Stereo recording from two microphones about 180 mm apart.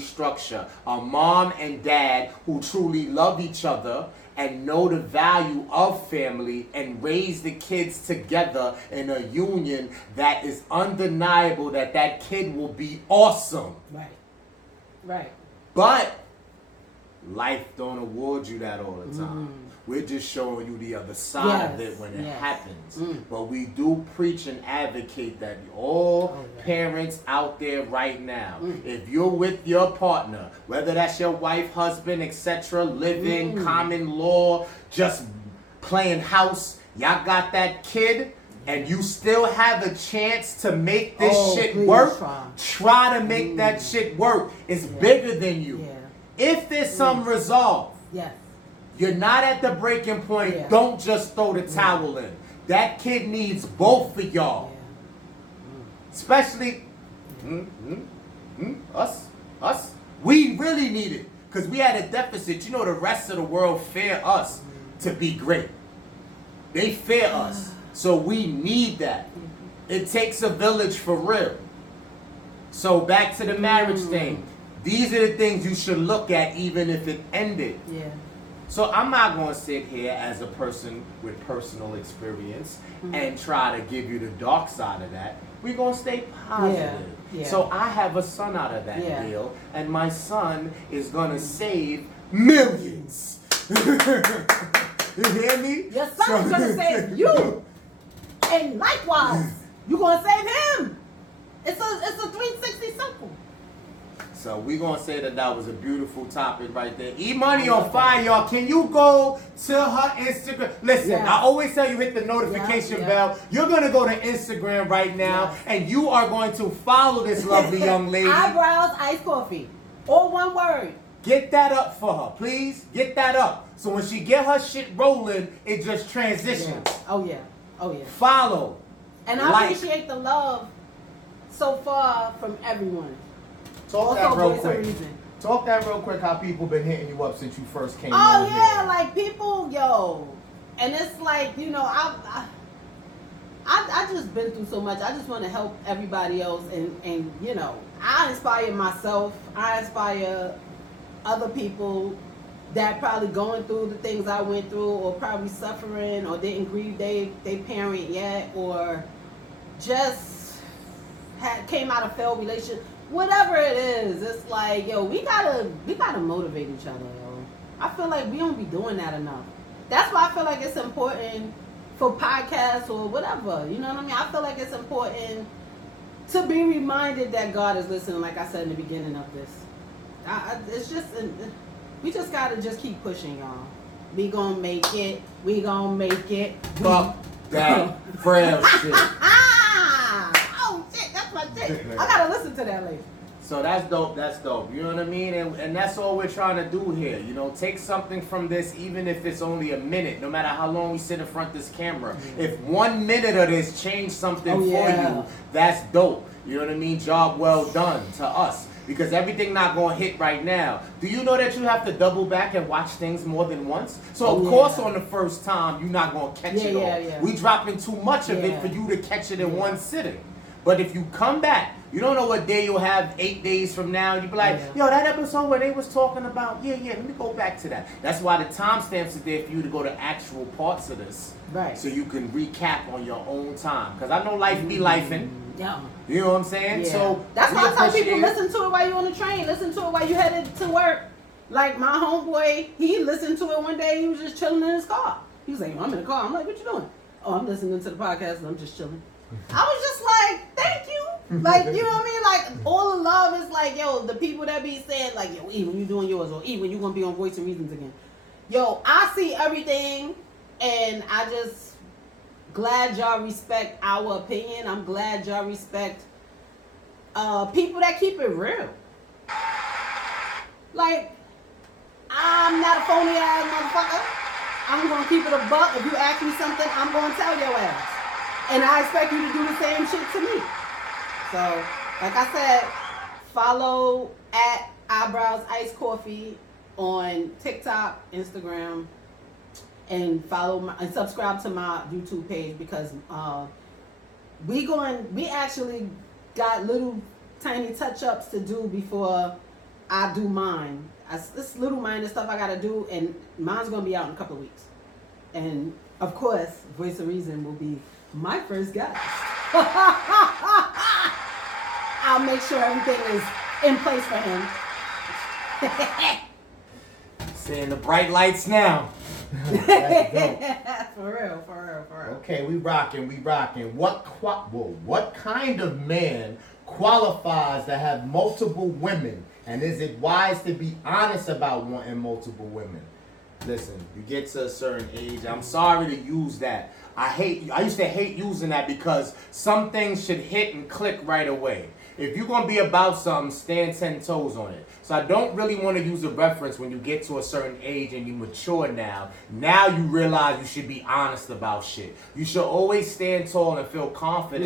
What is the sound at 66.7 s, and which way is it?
Speech, 10° left (ahead or behind).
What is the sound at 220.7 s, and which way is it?
A man's voice, 15° left (ahead or behind).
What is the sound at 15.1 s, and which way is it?
Speech, 15° right (ahead or behind).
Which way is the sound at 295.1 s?
20° right (ahead or behind).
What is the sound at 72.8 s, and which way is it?
A man's voice, 10° left (ahead or behind).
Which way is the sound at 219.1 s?
15° left (ahead or behind).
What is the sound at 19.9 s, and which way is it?
Speech, 15° left (ahead or behind).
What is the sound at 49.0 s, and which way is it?
Speech, 15° left (ahead or behind).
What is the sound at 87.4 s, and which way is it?
A man's voice, 15° left (ahead or behind).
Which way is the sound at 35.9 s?
15° left (ahead or behind).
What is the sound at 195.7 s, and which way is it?
Speech, 15° left (ahead or behind).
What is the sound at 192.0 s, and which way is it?
A woman's voice, 20° right (ahead or behind).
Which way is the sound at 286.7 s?
20° right (ahead or behind).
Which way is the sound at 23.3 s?
10° left (ahead or behind).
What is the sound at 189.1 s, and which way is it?
Baby cry, 20° right (ahead or behind).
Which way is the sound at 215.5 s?
15° left (ahead or behind).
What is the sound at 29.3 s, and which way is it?
Speech, 10° left (ahead or behind).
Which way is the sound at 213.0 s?
10° left (ahead or behind).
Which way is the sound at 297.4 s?
15° right (ahead or behind).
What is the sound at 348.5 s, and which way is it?
Speech, 10° left (ahead or behind).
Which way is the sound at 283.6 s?
15° right (ahead or behind).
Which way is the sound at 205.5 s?
15° left (ahead or behind).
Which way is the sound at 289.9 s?
15° right (ahead or behind).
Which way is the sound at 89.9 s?
10° left (ahead or behind).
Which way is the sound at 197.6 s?
10° left (ahead or behind).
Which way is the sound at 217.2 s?
15° left (ahead or behind).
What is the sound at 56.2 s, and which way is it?
Speech, 10° left (ahead or behind).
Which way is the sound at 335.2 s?
15° left (ahead or behind).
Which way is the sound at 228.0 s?
10° left (ahead or behind).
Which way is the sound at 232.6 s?
10° left (ahead or behind).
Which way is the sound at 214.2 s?
15° left (ahead or behind).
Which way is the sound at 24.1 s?
15° left (ahead or behind).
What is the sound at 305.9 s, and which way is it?
Speech, 20° right (ahead or behind).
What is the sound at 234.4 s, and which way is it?
A man's voice, 15° left (ahead or behind).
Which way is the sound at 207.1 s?
15° left (ahead or behind).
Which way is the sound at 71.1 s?
15° left (ahead or behind).